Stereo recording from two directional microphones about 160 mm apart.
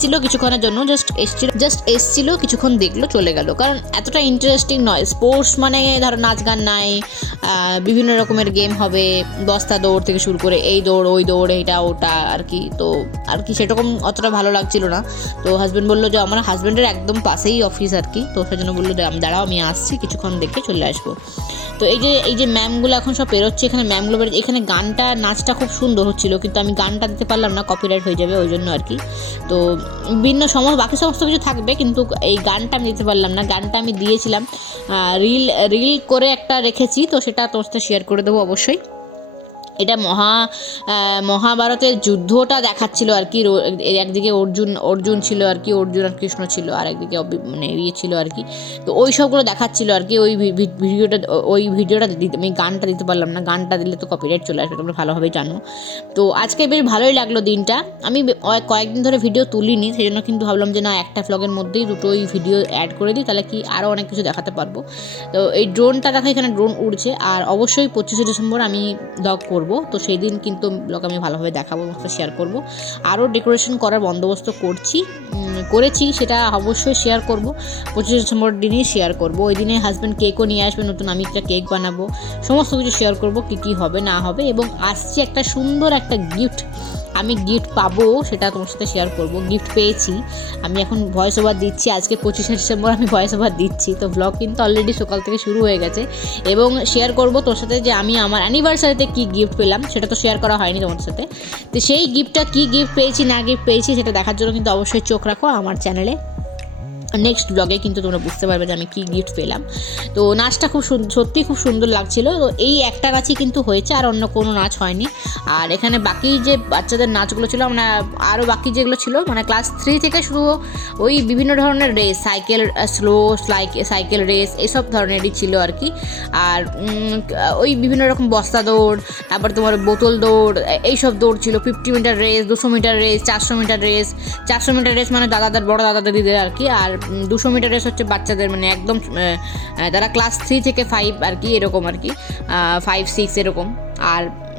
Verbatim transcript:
ছিল কিছুক্ষণের জন্য, জাস্ট এসছিল জাস্ট এসছিল কিছুক্ষণ দেখলো চলে গেল, কারণ এতটা ইন্টারেস্টিং নয়। স্পোর্টস মানে ধরো নাচ গান নাই, বিভিন্ন রকমের গেম হবে, বস্তা দৌড় থেকে শুরু করে এই দৌড় ওই দৌড় এইটা ওটা আর কি, তো আর কি সেরকম অতটা ভালো লাগছিল না। তো হাজব্যান্ড বললো যে আমার হাজব্যান্ডের একদম পাশেই অফিস আর কি, তো সেই জন্য বললো যে আমি দাঁড়াও আমি আসছি, কিছুক্ষণ দেখে চলে আসবো। তো এই যে এই যে ম্যামগুলো এখন সব বেরোচ্ছে, এখানে ম্যামগুলো বেরোচ্ছে, এখানে গানটা নাচটা খুব সুন্দর হচ্ছিলো, কিন্তু আমি গানটা দিতে পারলাম না, কপিরাইট হয়ে যাবে ওই জন্য আর কি। তো বিভিন্ন সমস্ত বাকি সমস্ত কিছু থাকবে, কিন্তু এই গানটা আমি দিতে পারলাম না। গানটা আমি দিয়েছিলাম রিল রিল করে একটা রেখেছি, তো সেটা তোমার সাথে শেয়ার করে দেবো অবশ্যই। এটা মহা মহাভারতের যুদ্ধটা দেখাচ্ছিল আর কি, একদিকে অর্জুন অর্জুন ছিল আর কি, অর্জুন আর কৃষ্ণ ছিল, আর একদিকে মানে ইয়ে ছিল আর কি, তো ওই সবগুলো দেখাচ্ছিল আর কি। ওই ভিডিওটা ওই ভিডিওটা দিতে আমি গানটা দিতে পারলাম না, গানটা দিলে তো কপিরাইট চলে আসবে, তোমরা ভালোভাবে জানো। তো আজকে বেশ ভালোই লাগলো দিনটা। আমি কয়েকদিন ধরে ভিডিও তুলিনি, সেই জন্য কিন্তু ভাবলাম যে না একটা ভ্লগের মধ্যেই দুটোই ভিডিও অ্যাড করে দিই, তাহলে কি আরও অনেক কিছু দেখাতে পারবো। তো এই ড্রোনটা দেখো, এখানে ড্রোন উড়ছে, আর অবশ্যই পঁচিশে ডিসেম্বর আমি ব্লগ করবো, তো সেই দিন কিন্তু ব্লগ আমি ভালোভাবে দেখাবো, শেয়ার করব। আরও ডেকোরেশন করার বন্দোবস্ত করছি করেছি সেটা অবশ্যই শেয়ার করব, পঁচিশে ডিসেম্বর দিনই শেয়ার করব। ওই দিনে হাজব্যান্ড কেকও নিয়ে আসবে নতুন, আমি একটা কেক বানাবো, সমস্ত কিছু শেয়ার করব কী কী হবে না হবে, এবং আসছি একটা সুন্দর একটা গিফট, আমি গিফট পাবো সেটা তোমার সাথে শেয়ার করব। গিফট পেয়েছি, আমি এখন ভয়েস ওভার দিচ্ছি, আজকে পঁচিশে ডিসেম্বর আমি ভয়েস ওভার দিচ্ছি, তো ব্লগ কিন্তু অলরেডি সকাল থেকে শুরু হয়ে গেছে, এবং শেয়ার করব তোর সাথে যে আমি আমার অ্যানিভার্সারিতে কী গিফট পেলাম, সেটা তো শেয়ার করা হয়নি তোমার সাথে। তো সেই গিফটটা কী গিফট পেয়েছি না গিফট পেয়েছি সেটা দেখার জন্য কিন্তু অবশ্যই চোখ রাখো আমার চ্যানেলে। নেক্সট ব্লগে কিন্তু তোমরা বুঝতে পারবে যে আমি কী গিফট পেলাম। তো নাচটা খুব সত্যিই খুব সুন্দর লাগছিল। তো এই একটা নাচই কিন্তু হয়েছে, আর অন্য কোনো নাচ হয়নি। আর এখানে বাকি যে বাচ্চাদের নাচগুলো ছিল, আমরা আরও বাকি যেগুলো ছিল মানে ক্লাস থ্রি থেকে শুরু, ওই বিভিন্ন ধরনের race, cycle slow cycle race এসব ধরনেরই ছিল আর কি। আর ওই বিভিন্ন রকম বস্তা দৌড়, তারপর তোমার বোতল দৌড়, এইসব দৌড় ছিল, ফিফটি মিটার রেস, দুশো মিটার রেস, চারশো মিটার রেস। চারশো মিটার রেস মানে দাদাদের বড় দাদা দিদিদের আর কি, আর দুশো মিটার রেস হচ্ছে বাচ্চাদের, মানে একদম তারা ক্লাস থ্রি থেকে ফাইভ আর কি, এরকম আর কি, ফাইভ সিক্স এরকম। আর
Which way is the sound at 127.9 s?
20° left (ahead or behind).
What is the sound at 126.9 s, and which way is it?
Music, 15° left (ahead or behind).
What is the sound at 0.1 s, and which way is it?
Speech, 45° left (ahead or behind).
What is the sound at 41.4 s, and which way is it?
A woman's voice, 35° left (ahead or behind).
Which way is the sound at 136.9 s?
20° left (ahead or behind).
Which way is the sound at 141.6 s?
20° left (ahead or behind).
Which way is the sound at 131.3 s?
20° left (ahead or behind).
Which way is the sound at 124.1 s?
25° left (ahead or behind).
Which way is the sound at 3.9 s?
45° left (ahead or behind).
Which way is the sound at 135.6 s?
35° left (ahead or behind).